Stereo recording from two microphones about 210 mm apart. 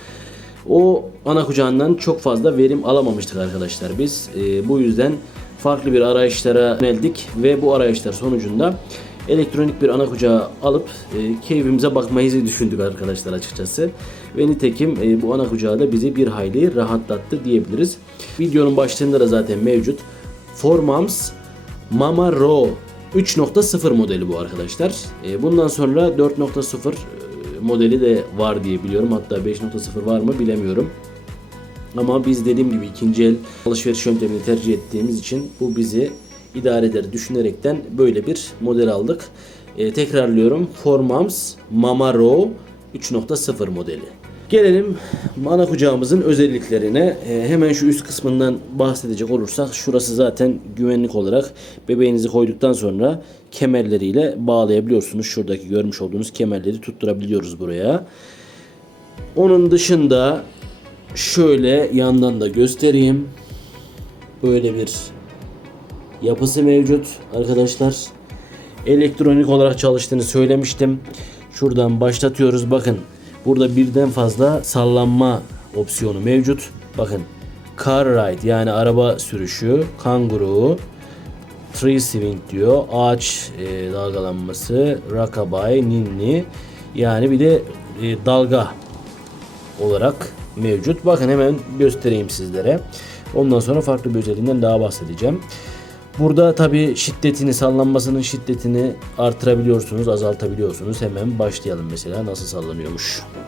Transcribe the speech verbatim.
O ana kucağından çok fazla verim alamamıştık arkadaşlar biz. E, bu yüzden farklı bir arayışlara yöneldik ve bu arayışlar sonucunda elektronik bir ana kucağı alıp e, keyfimize bakmayı düşündük arkadaşlar açıkçası. Ve nitekim e, bu ana kucağı da bizi bir hayli rahatlattı diyebiliriz. Videonun başlığında da zaten mevcut. Formams Mama Raw üç nokta sıfır modeli bu arkadaşlar. E, bundan sonra dört nokta sıfır modeli de var diye biliyorum. Hatta beş nokta sıfır var mı bilemiyorum. Ama biz dediğim gibi ikinci el alışveriş yöntemini tercih ettiğimiz için bu bizi idare eder düşünerekten böyle bir model aldık. Ee, tekrarlıyorum. Formams Mama Raw üç nokta sıfır modeli. Gelelim ana kucağımızın özelliklerine. Ee, hemen şu üst kısmından bahsedecek olursak, şurası zaten güvenlik olarak bebeğinizi koyduktan sonra kemerleriyle bağlayabiliyorsunuz. Şuradaki görmüş olduğunuz kemerleri tutturabiliyoruz buraya. Onun dışında şöyle yandan da göstereyim. Böyle bir yapısı mevcut arkadaşlar. Elektronik olarak çalıştığını söylemiştim. Şuradan başlatıyoruz. Bakın burada birden fazla sallanma opsiyonu mevcut. Bakın car ride yani araba sürüşü, kanguru, tree swing diyor, ağaç e, dalgalanması, rockabye, ninni, yani bir de e, dalga olarak mevcut. Bakın hemen göstereyim sizlere. Ondan sonra farklı bir özelliğinden daha bahsedeceğim. Burada tabi şiddetini, sallanmasının şiddetini artırabiliyorsunuz, azaltabiliyorsunuz. Hemen başlayalım mesela nasıl sallanıyormuş.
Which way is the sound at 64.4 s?
25° right (ahead or behind).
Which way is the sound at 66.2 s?
25° right (ahead or behind).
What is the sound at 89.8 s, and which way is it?
Speech, centre (ahead or behind).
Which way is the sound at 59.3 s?
Centre (ahead or behind).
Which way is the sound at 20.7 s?
Centre (ahead or behind).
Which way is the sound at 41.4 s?
Centre (ahead or behind).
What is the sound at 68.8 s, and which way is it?
Speech, 5° right (ahead or behind).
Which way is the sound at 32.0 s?
Centre (ahead or behind).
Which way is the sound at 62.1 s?
20° right (ahead or behind).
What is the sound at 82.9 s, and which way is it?
Speech, centre (ahead or behind).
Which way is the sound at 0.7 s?
5° left (ahead or behind).